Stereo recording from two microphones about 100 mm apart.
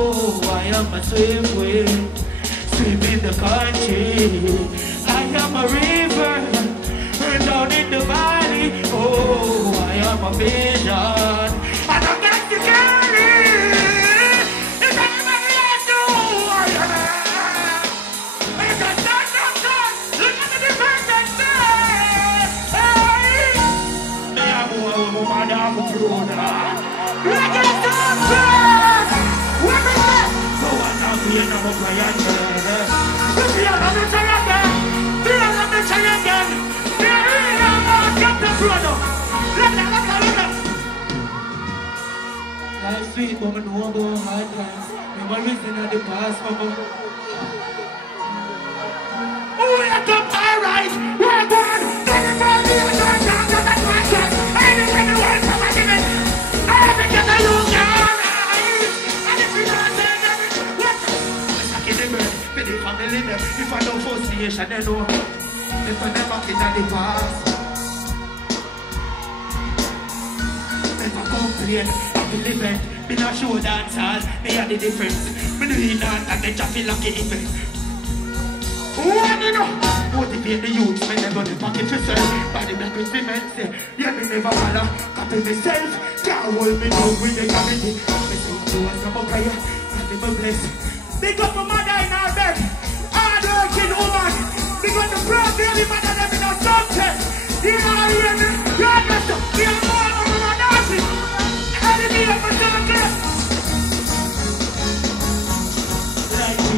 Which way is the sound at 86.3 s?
30° left (ahead or behind).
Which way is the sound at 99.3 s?
Centre (ahead or behind).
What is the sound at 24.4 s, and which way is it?
Music, 25° right (ahead or behind).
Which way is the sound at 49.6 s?
20° right (ahead or behind).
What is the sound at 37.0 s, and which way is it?
Music, 15° right (ahead or behind).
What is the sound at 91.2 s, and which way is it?
Music, 30° left (ahead or behind).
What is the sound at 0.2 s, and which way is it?
Music, 20° right (ahead or behind).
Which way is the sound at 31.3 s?
35° left (ahead or behind).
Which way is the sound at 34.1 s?
15° left (ahead or behind).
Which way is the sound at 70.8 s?
25° left (ahead or behind).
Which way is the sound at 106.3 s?
35° left (ahead or behind).